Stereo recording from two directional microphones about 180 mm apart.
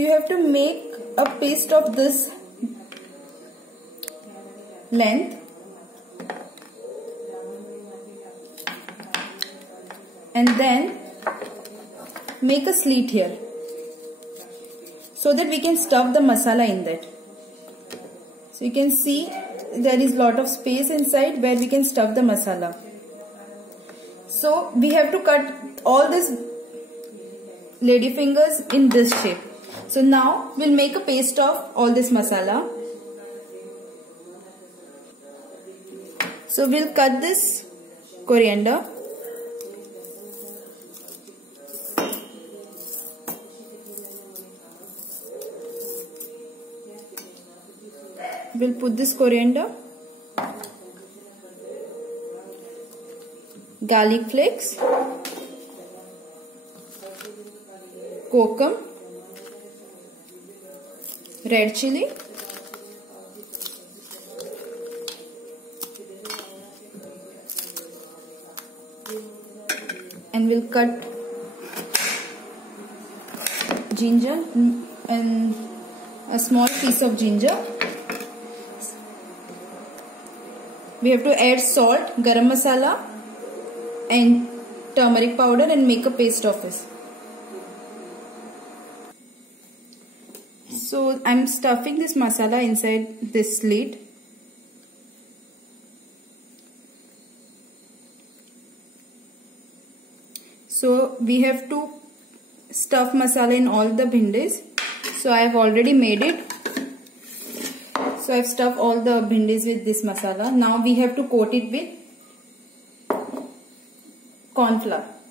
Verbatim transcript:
You have to make a paste of this length and then make a slit here so that we can stuff the masala in that. So you can see there is lot of space inside where we can stuff the masala. So we have to cut all these lady fingers in this shape. So now we'll make a paste of all this masala. So we'll cut this coriander. We'll put this coriander, garlic flakes, kokum, red chili, and we'll cut ginger and a small piece of ginger. We have to add salt, garam masala and turmeric powder and make a paste of this. So I'm stuffing this masala inside this slit. So we have to stuff masala in all the bhindis. So I have already made it. So I've stuffed all the bhindis with this masala. Now we have to coat it with corn flour.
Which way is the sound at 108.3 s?
45° right (ahead or behind).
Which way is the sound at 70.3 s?
30° right (ahead or behind).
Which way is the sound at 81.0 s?
45° right (ahead or behind).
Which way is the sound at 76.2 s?
40° right (ahead or behind).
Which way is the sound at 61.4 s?
50° right (ahead or behind).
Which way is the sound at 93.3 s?
50° right (ahead or behind).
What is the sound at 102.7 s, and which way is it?
A woman's voice, 50° right (ahead or behind).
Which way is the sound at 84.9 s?
60° right (ahead or behind).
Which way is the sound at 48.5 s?
40° right (ahead or behind).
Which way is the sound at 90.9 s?
45° right (ahead or behind).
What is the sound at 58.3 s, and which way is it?
A woman's voice, 50° right (ahead or behind).